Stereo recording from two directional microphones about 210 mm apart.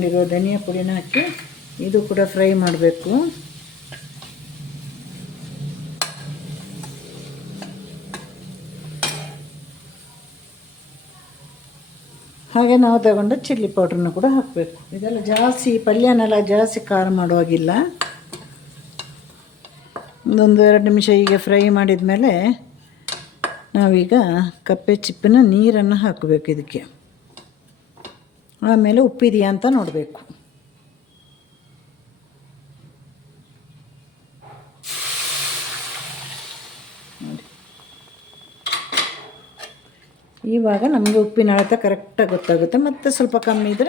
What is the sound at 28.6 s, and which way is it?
Speech, 50° left (ahead or behind).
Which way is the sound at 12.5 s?
25° left (ahead or behind).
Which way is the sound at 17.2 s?
35° left (ahead or behind).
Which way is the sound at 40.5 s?
10° right (ahead or behind).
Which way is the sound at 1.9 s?
45° left (ahead or behind).